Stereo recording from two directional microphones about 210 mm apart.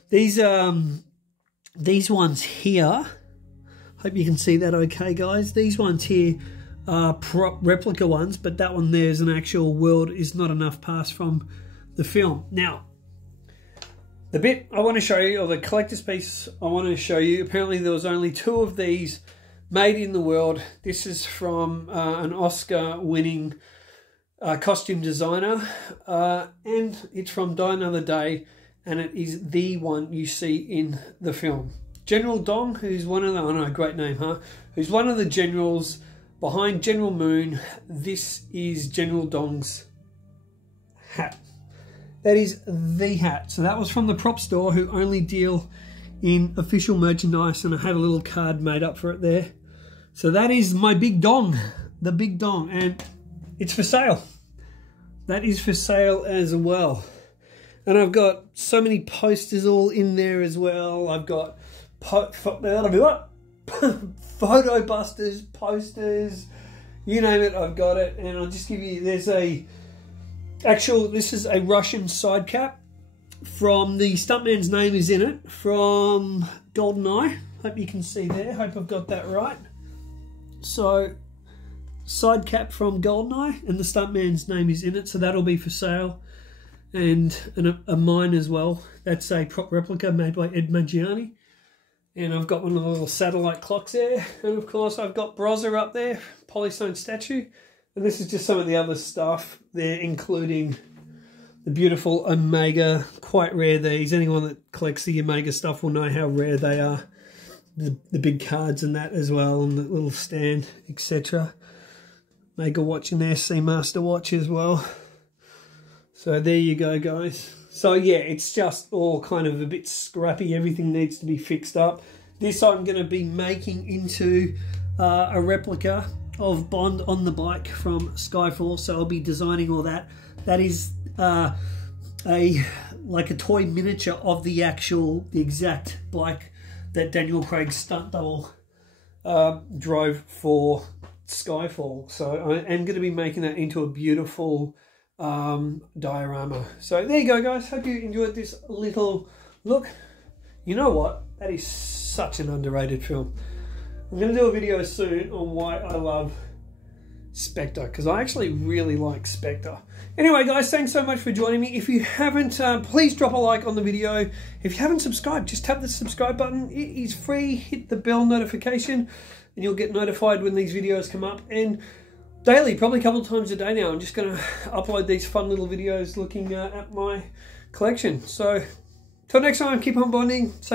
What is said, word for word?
These um these ones here, hope you can see that okay, guys. These ones here are prop replica ones, but that one there is an actual world, is not enough pass from the film. Now, the bit I want to show you, or the collector's piece I want to show you, apparently there was only two of these made in the world. This is from uh, an Oscar-winning uh, costume designer, uh, and it's from Die Another Day, and it is the one you see in the film. General Dong, who's one of the, oh no, great name, huh? Who's one of the generals behind General Moon. This is General Dong's hat. That is the hat. So that was from the prop store, who only deal in official merchandise, and I had a little card made up for it there. So that is my Big Dong, the Big Dong, and it's for sale. That is for sale as well. And I've got so many posters all in there as well. I've got po photo busters, posters, you name it, I've got it. And I'll just give you, there's a, actual, this is a Russian side cap from, the stuntman's name is in it, from GoldenEye. Hope you can see there, hope I've got that right. So, side cap from GoldenEye, and the stuntman's name is in it, so that'll be for sale. And, and a, a mine as well. That's a prop replica made by Ed Maggiani. And I've got one of the little satellite clocks there. And of course I've got Brozza up there, polystone statue. And this is just some of the other stuff there, including the beautiful Omega. Quite rare these. Anyone that collects the Omega stuff will know how rare they are. The, the big cards and that as well, and the little stand, et cetera. Omega watch in there, Seamaster watch as well. So there you go, guys. So yeah, it's just all kind of a bit scrappy. Everything needs to be fixed up. This I'm going to be making into uh, a replica of Bond on the bike from Skyfall. So I'll be designing all that. That is uh, a like a toy miniature of the actual, the exact bike that Daniel Craig's stunt double uh, drove for Skyfall. So I am going to be making that into a beautiful um diorama. So there you go, guys. Hope you enjoyed this little look. You know what, that is such an underrated film. I'm going to do a video soon on why I love Spectre, because I actually really like Spectre. Anyway, guys, thanks so much for joining me. If you haven't, uh, please drop a like on the video. If you haven't subscribed, just tap the subscribe button. It is free. Hit the bell notification and you'll get notified when these videos come up. And daily, probably a couple of times a day now, I'm just going to upload these fun little videos looking uh, at my collection. So, till next time, keep on bonding.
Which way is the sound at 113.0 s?
25° left (ahead or behind).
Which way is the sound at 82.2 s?
30° left (ahead or behind).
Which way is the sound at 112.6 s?
25° left (ahead or behind).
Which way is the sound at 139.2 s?
20° left (ahead or behind).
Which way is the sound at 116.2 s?
30° left (ahead or behind).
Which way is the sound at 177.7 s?
10° left (ahead or behind).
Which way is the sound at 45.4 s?
25° left (ahead or behind).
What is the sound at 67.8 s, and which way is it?
Speech, 10° left (ahead or behind).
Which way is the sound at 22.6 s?
5° left (ahead or behind).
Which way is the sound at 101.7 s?
30° left (ahead or behind).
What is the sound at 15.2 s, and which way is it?
Speech, 10° left (ahead or behind).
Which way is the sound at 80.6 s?
25° left (ahead or behind).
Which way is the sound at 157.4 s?
Centre (ahead or behind).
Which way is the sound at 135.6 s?
50° left (ahead or behind).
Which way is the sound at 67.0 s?
15° left (ahead or behind).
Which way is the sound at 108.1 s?
35° left (ahead or behind).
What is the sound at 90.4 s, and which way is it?
Speech, 45° left (ahead or behind).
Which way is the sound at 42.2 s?
20° left (ahead or behind).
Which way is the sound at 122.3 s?
50° left (ahead or behind).